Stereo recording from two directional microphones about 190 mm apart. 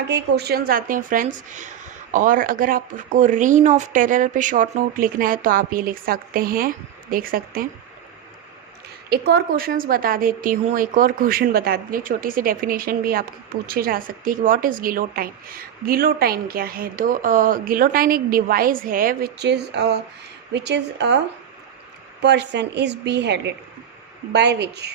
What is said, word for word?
आगे क्वेश्चंस आते हैं फ्रेंड्स, और अगर आपको रीन ऑफ टेरर पे शॉर्ट नोट लिखना है तो आप ये लिख सकते हैं, देख सकते हैं। एक और क्वेश्चंस बता देती हूँ, एक और क्वेश्चन बता देती हूँ, छोटी सी डेफिनेशन भी आपकी पूछी जा सकती है कि व्हाट इज़ गिलोटाइन। गिलोटाइन क्या है? तो गिलोटाइन एक डिवाइस है which is which is a person is be headed by which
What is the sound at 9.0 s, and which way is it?
Speech, 55° right (ahead or behind).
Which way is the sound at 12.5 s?
50° right (ahead or behind).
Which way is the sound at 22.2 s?
65° right (ahead or behind).